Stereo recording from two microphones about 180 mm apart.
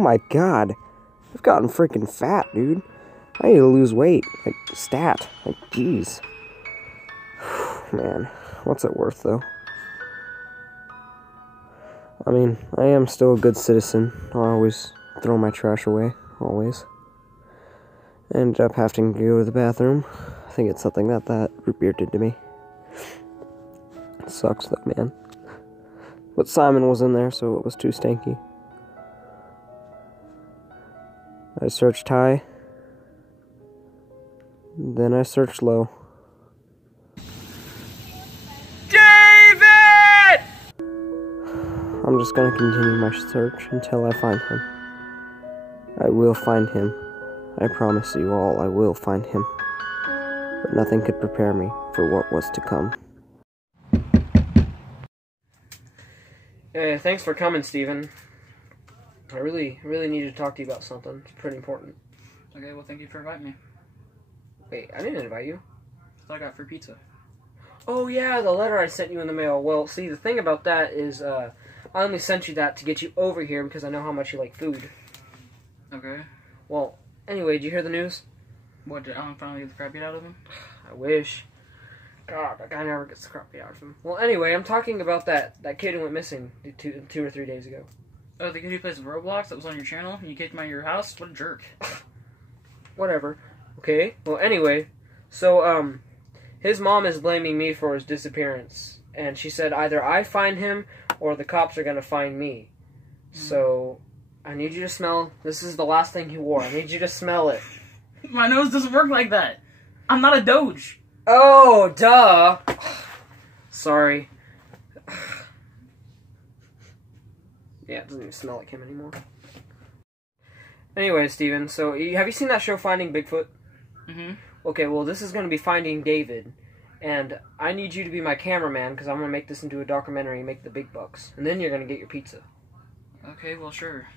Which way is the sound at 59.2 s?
10° right (ahead or behind).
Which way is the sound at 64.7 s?
10° right (ahead or behind).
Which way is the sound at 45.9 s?
Centre (ahead or behind).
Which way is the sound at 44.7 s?
Centre (ahead or behind).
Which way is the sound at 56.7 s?
10° right (ahead or behind).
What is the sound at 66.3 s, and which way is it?
Speech, 15° left (ahead or behind).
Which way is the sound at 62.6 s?
15° left (ahead or behind).